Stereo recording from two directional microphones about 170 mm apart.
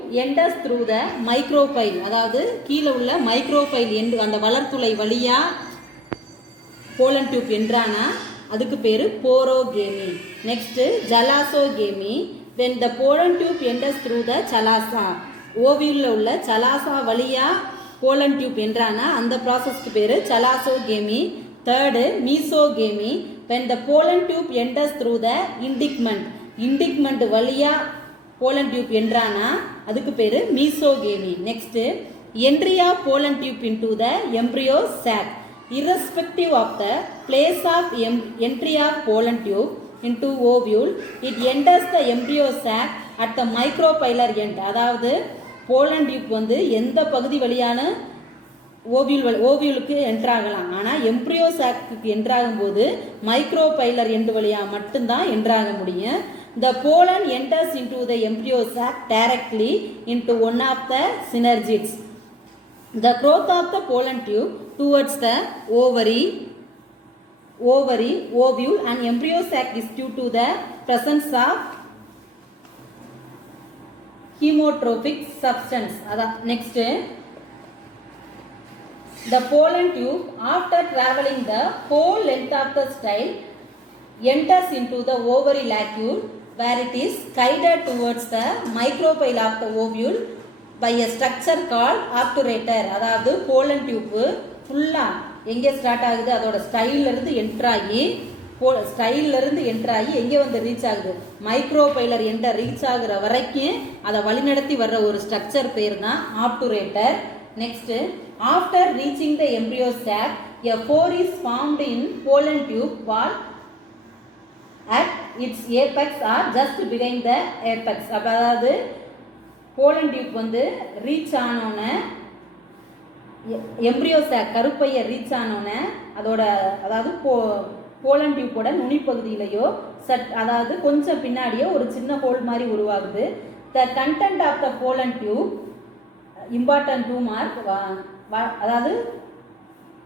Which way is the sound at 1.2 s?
40° left (ahead or behind).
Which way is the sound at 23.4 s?
40° left (ahead or behind).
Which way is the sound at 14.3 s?
45° left (ahead or behind).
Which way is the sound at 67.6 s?
45° left (ahead or behind).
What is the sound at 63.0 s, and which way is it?
A woman's voice, 40° left (ahead or behind).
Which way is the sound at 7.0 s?
40° left (ahead or behind).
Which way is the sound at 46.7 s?
40° left (ahead or behind).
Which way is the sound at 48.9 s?
40° left (ahead or behind).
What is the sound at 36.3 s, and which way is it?
A woman's voice, 40° left (ahead or behind).